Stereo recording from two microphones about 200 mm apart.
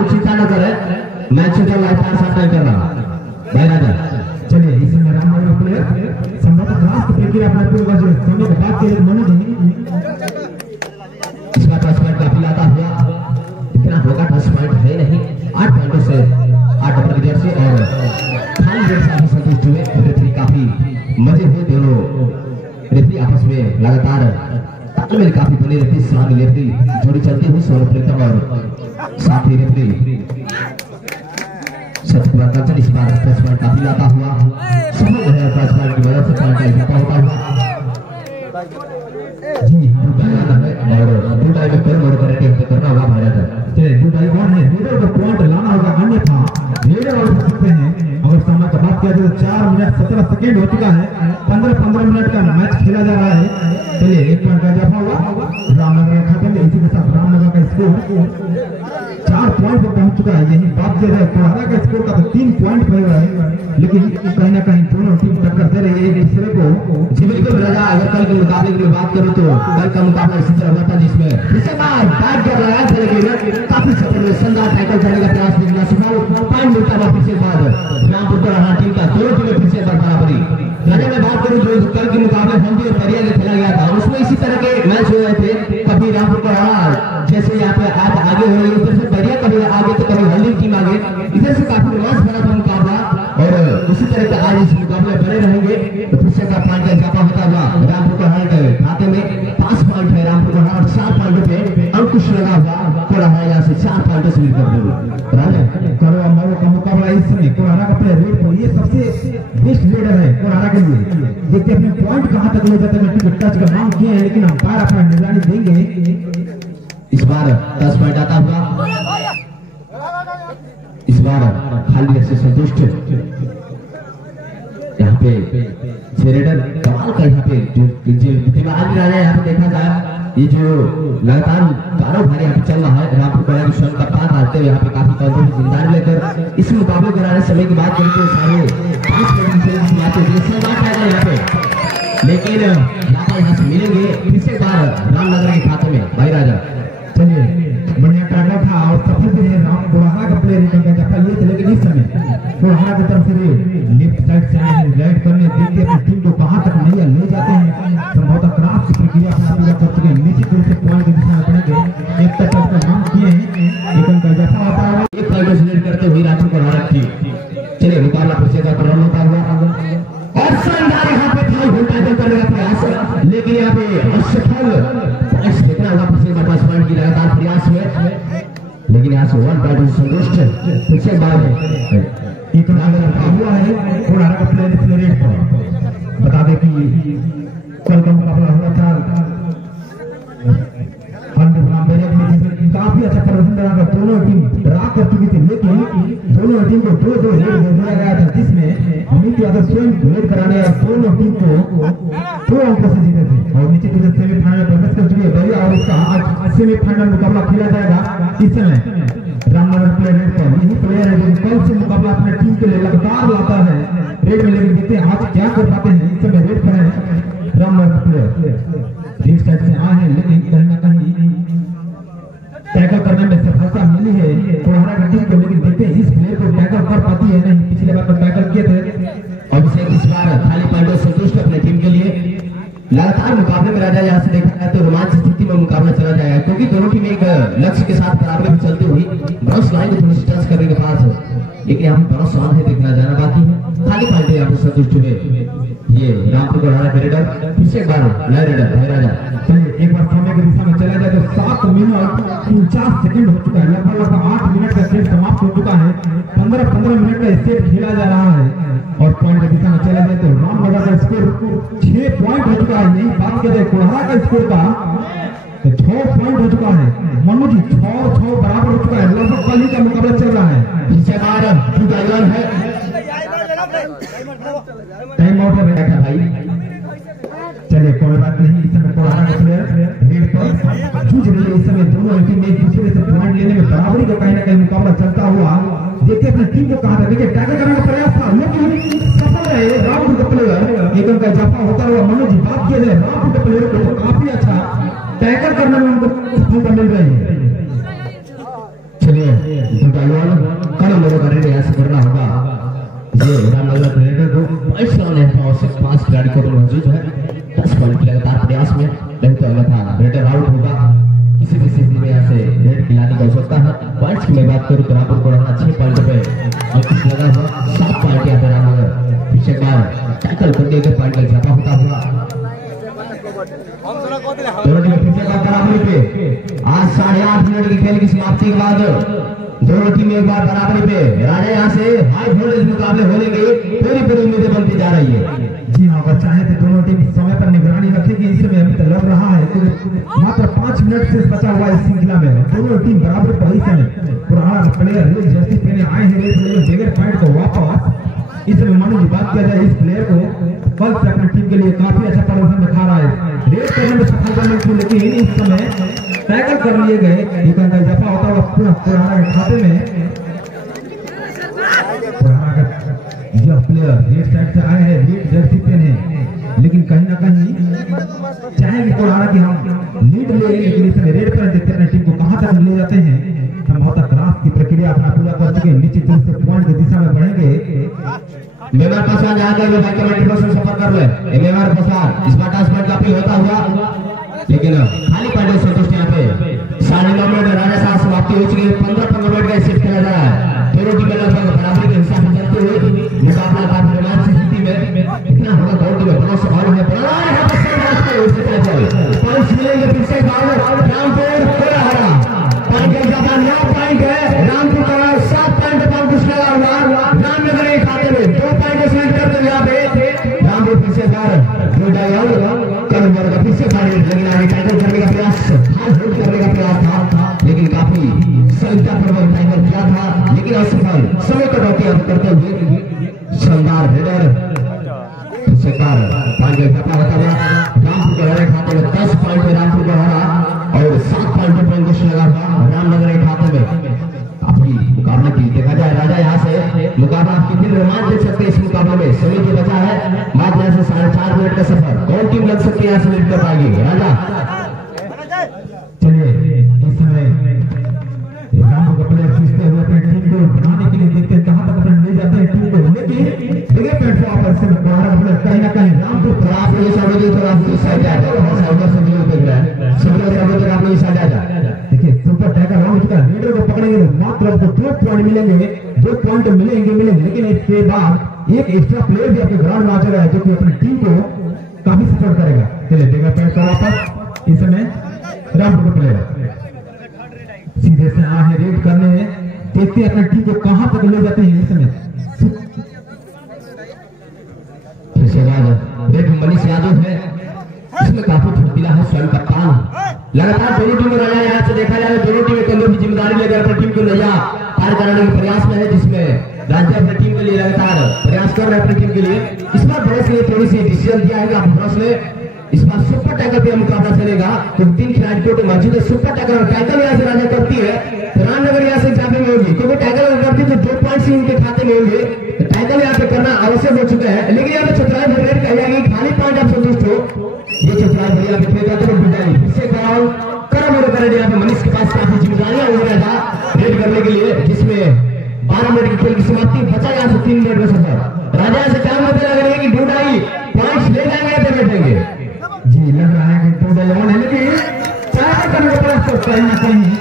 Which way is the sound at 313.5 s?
45° right (ahead or behind).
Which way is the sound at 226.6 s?
50° right (ahead or behind).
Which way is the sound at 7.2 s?
50° right (ahead or behind).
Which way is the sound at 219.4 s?
50° right (ahead or behind).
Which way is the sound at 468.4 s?
50° right (ahead or behind).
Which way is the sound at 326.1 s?
45° right (ahead or behind).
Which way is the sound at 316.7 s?
50° right (ahead or behind).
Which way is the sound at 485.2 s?
45° right (ahead or behind).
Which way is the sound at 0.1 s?
50° right (ahead or behind).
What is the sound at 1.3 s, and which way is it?
A man's voice, 50° right (ahead or behind).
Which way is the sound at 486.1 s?
50° right (ahead or behind).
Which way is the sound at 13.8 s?
50° right (ahead or behind).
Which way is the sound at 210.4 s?
50° right (ahead or behind).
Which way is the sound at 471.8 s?
55° right (ahead or behind).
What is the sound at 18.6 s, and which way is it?
Music, 55° right (ahead or behind).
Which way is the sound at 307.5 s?
45° right (ahead or behind).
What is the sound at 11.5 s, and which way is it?
Music, 50° right (ahead or behind).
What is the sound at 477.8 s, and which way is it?
A man's voice, 50° right (ahead or behind).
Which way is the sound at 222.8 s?
50° right (ahead or behind).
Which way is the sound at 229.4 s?
50° right (ahead or behind).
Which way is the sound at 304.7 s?
50° right (ahead or behind).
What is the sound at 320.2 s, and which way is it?
Speech, 55° right (ahead or behind).